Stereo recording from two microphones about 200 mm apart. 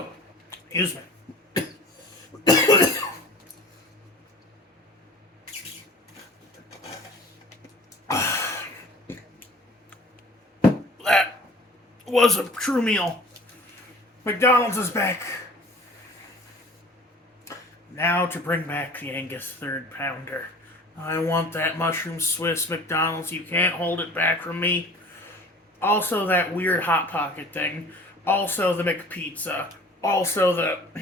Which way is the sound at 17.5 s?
15° left (ahead or behind).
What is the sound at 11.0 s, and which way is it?
Hiccup, 5° left (ahead or behind).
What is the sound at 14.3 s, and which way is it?
A man's voice, 10° left (ahead or behind).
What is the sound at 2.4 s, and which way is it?
Cough, 20° left (ahead or behind).